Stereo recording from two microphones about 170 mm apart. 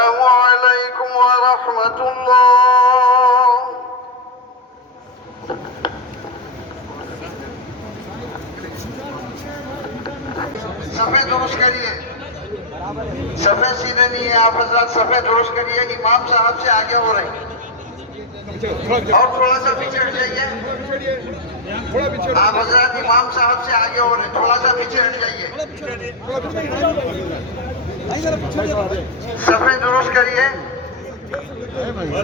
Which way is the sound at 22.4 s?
65° left (ahead or behind).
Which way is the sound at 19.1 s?
60° left (ahead or behind).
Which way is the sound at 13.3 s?
40° left (ahead or behind).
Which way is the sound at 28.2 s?
30° left (ahead or behind).